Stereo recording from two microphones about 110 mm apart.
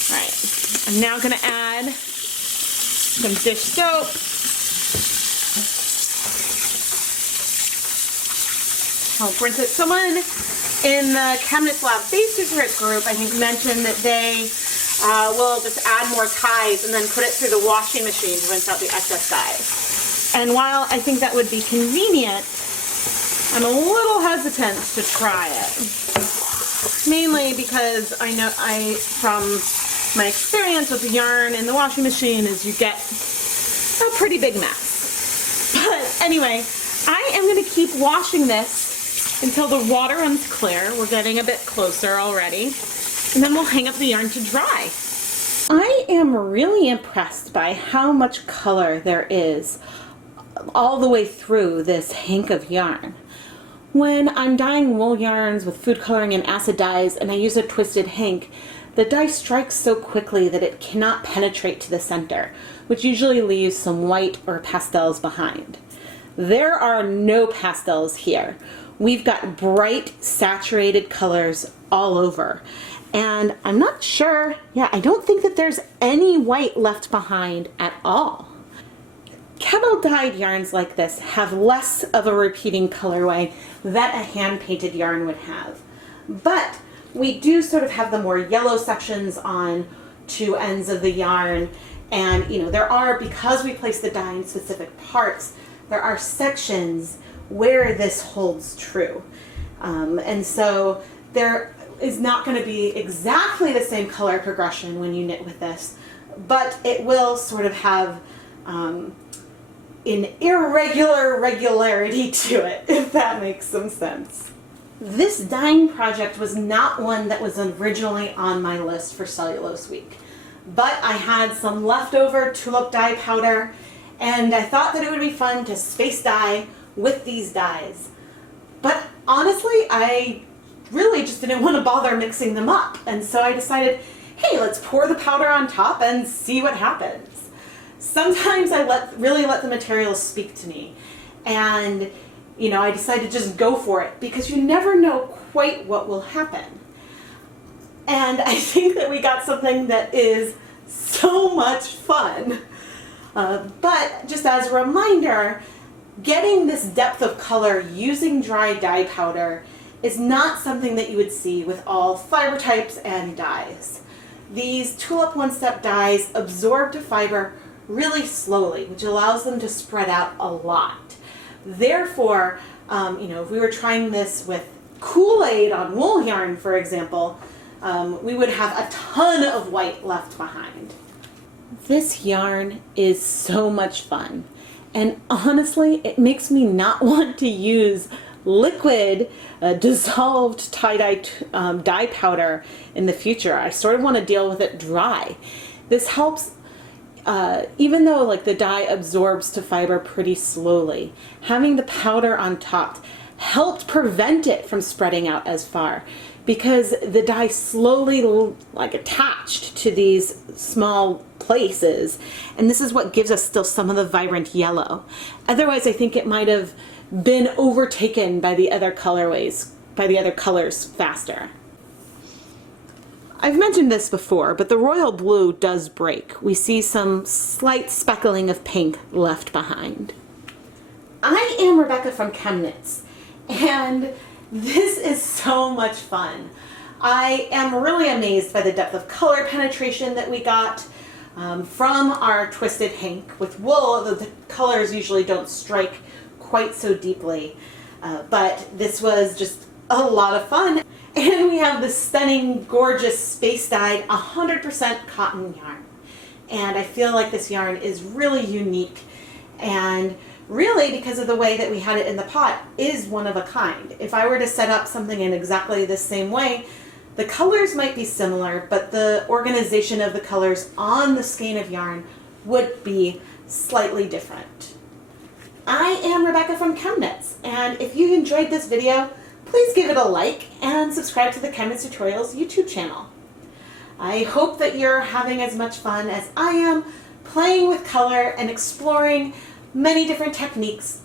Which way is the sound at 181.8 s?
50° right (ahead or behind).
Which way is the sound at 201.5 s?
50° right (ahead or behind).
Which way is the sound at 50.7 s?
55° right (ahead or behind).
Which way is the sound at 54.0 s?
50° right (ahead or behind).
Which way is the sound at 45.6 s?
55° right (ahead or behind).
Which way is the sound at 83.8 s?
20° right (ahead or behind).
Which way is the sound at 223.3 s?
55° right (ahead or behind).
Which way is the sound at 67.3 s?
50° right (ahead or behind).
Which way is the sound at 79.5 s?
55° right (ahead or behind).